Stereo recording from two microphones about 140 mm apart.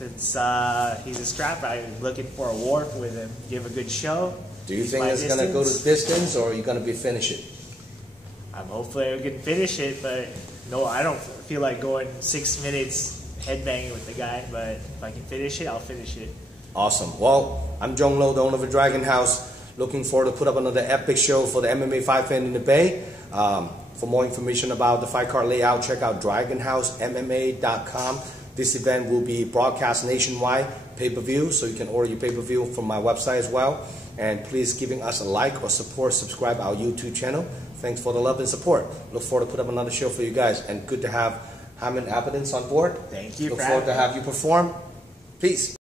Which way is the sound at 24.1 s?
15° right (ahead or behind).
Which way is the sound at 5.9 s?
10° right (ahead or behind).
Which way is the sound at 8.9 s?
5° left (ahead or behind).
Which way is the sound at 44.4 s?
20° right (ahead or behind).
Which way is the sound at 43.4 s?
Centre (ahead or behind).